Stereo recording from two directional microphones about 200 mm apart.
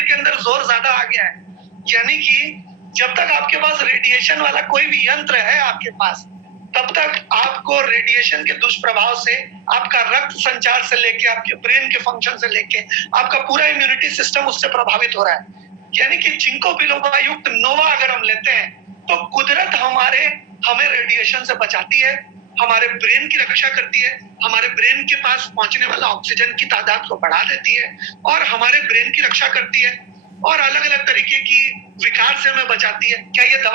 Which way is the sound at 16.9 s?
45° right (ahead or behind).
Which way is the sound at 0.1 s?
45° right (ahead or behind).